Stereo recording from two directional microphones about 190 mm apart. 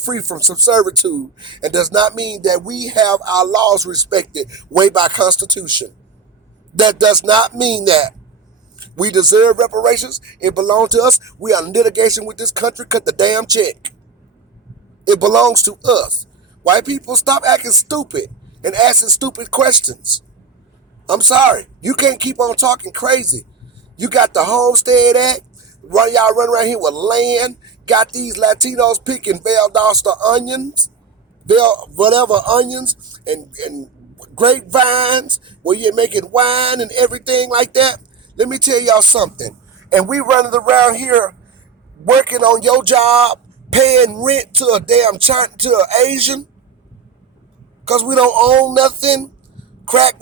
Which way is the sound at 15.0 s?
20° right (ahead or behind).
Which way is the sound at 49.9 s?
30° right (ahead or behind).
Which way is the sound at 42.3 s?
25° right (ahead or behind).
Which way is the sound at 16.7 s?
20° right (ahead or behind).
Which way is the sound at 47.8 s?
30° right (ahead or behind).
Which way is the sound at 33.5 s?
25° right (ahead or behind).